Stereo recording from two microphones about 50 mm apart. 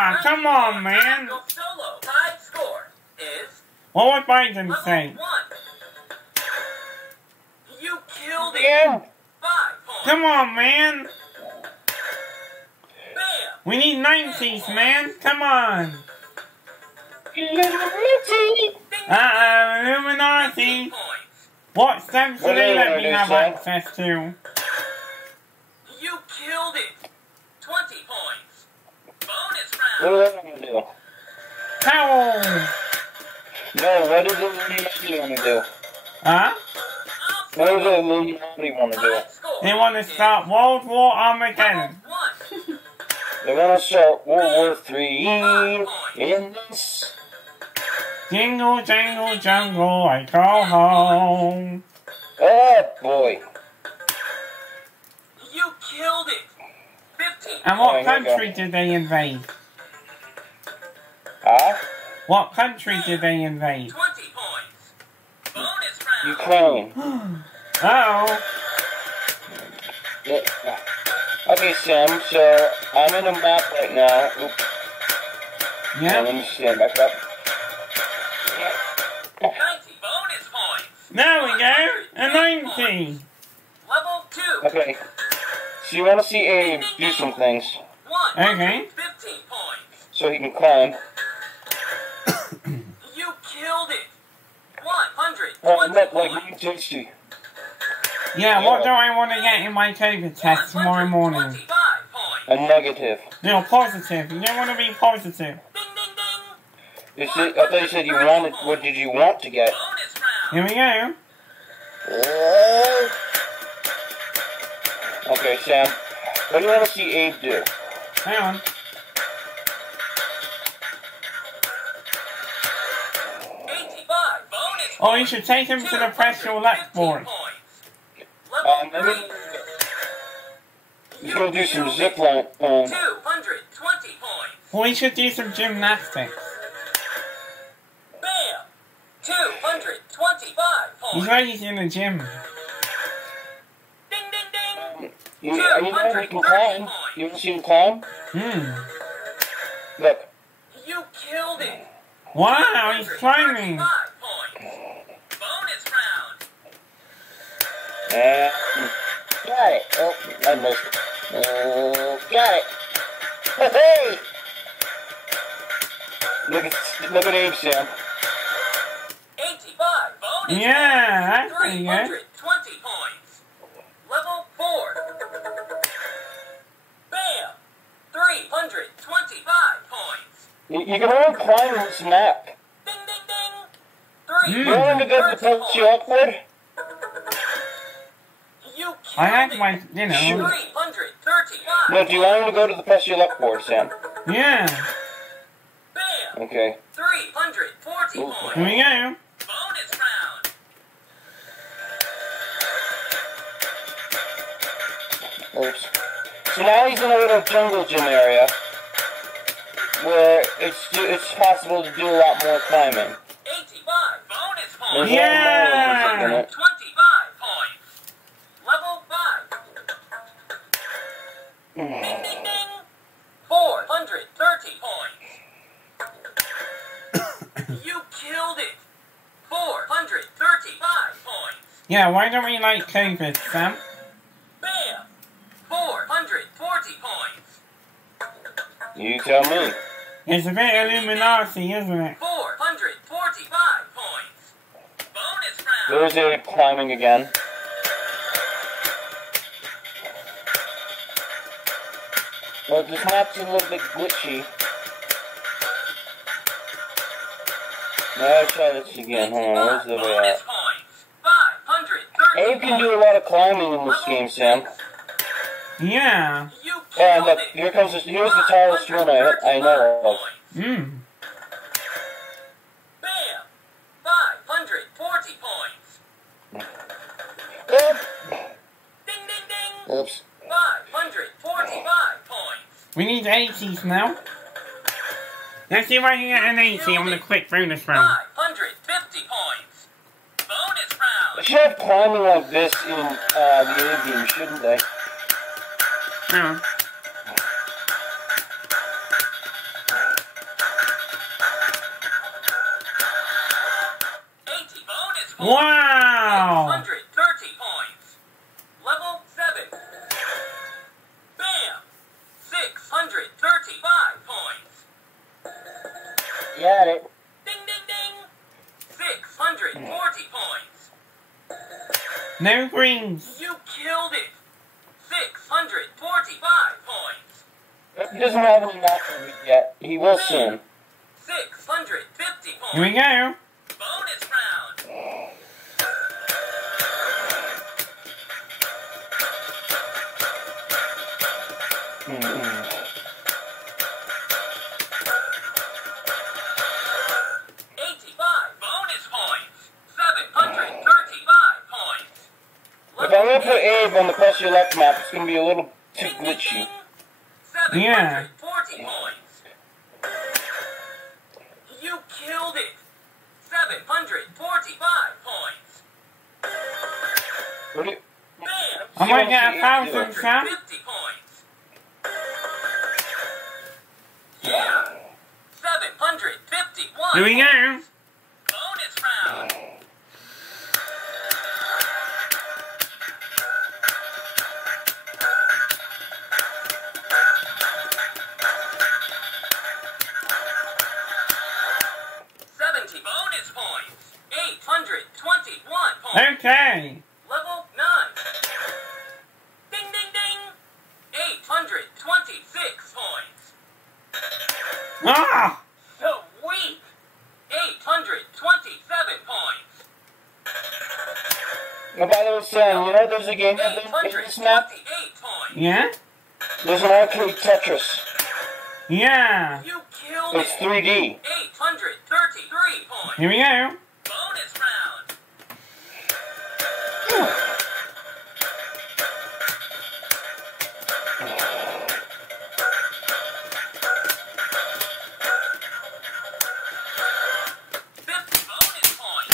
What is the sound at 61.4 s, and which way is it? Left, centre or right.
Speech, centre.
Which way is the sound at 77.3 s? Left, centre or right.
Centre.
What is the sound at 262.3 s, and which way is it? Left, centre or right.
Speech, centre.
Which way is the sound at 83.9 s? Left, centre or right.
Centre.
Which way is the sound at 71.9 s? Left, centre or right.
Centre.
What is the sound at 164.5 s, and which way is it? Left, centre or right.
Music, centre.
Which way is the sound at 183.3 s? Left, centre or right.
Centre.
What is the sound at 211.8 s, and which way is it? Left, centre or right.
Speech, centre.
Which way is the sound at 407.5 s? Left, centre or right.
Centre.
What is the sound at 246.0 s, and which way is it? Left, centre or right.
Speech, centre.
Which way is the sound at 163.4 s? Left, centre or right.
Centre.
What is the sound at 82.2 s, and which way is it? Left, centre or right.
A man's voice, centre.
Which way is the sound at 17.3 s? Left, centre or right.
Centre.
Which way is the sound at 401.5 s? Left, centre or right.
Centre.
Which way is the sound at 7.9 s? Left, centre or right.
Centre.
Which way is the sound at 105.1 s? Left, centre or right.
Centre.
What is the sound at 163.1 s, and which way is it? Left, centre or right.
Music, centre.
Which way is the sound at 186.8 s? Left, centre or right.
Centre.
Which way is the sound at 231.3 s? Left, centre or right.
Centre.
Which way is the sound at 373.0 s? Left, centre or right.
Centre.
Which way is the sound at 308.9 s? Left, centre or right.
Centre.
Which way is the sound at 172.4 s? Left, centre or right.
Centre.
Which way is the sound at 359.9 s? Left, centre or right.
Centre.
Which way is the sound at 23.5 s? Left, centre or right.
Centre.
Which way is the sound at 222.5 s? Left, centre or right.
Centre.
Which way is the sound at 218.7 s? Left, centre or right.
Centre.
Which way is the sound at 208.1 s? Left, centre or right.
Centre.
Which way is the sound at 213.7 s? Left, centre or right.
Centre.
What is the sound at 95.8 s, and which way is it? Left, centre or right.
A man's voice, centre.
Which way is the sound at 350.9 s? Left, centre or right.
Centre.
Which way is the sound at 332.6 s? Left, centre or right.
Centre.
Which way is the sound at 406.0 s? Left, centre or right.
Centre.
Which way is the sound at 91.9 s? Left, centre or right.
Centre.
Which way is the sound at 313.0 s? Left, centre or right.
Centre.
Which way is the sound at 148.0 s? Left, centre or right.
Centre.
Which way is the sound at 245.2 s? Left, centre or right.
Centre.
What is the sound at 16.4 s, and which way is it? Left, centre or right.
Music, centre.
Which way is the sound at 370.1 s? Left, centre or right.
Centre.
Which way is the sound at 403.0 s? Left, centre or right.
Left.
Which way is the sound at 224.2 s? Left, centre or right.
Left.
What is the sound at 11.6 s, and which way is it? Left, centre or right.
Music, centre.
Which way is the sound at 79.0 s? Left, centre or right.
Centre.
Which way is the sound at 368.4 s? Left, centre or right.
Centre.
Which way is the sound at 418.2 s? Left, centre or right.
Centre.